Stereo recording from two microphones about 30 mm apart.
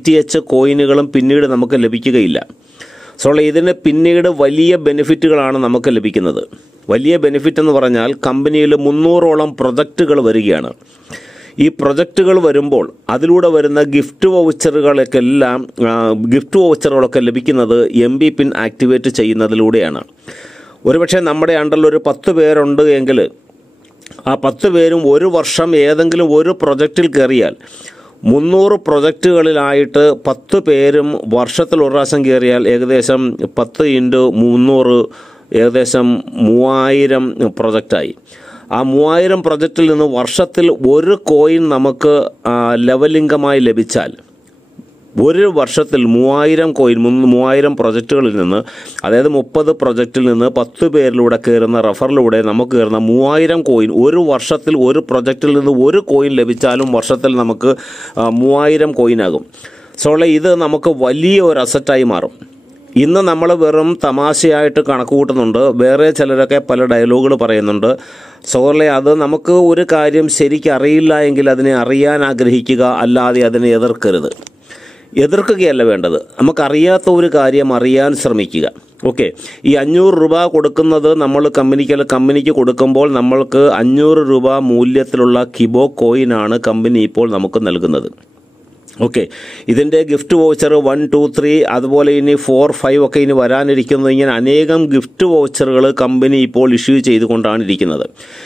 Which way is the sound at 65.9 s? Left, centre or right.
Centre.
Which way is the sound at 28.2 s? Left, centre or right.
Centre.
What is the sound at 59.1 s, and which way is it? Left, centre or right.
A man's voice, centre.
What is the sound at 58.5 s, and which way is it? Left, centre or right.
Speech, left.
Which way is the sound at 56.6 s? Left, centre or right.
Centre.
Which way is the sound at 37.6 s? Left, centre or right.
Centre.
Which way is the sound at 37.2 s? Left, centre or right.
Left.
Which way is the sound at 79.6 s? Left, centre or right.
Centre.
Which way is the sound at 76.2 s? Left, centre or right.
Left.